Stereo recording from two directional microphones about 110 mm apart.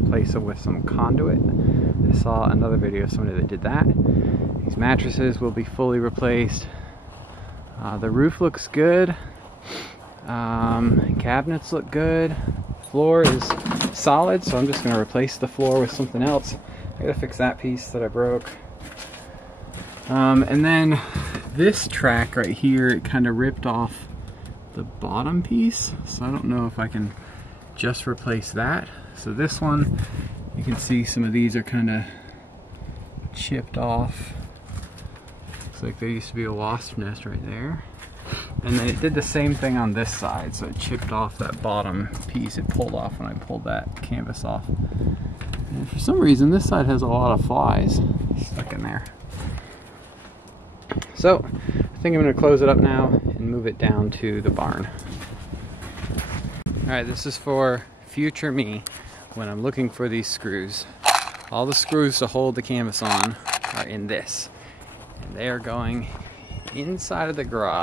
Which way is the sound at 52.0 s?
5° right (ahead or behind).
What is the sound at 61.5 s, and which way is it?
Speech, 15° right (ahead or behind).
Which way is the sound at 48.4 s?
15° right (ahead or behind).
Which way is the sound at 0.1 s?
Centre (ahead or behind).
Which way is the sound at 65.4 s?
15° right (ahead or behind).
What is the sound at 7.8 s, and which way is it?
Speech, 15° right (ahead or behind).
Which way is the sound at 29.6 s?
5° left (ahead or behind).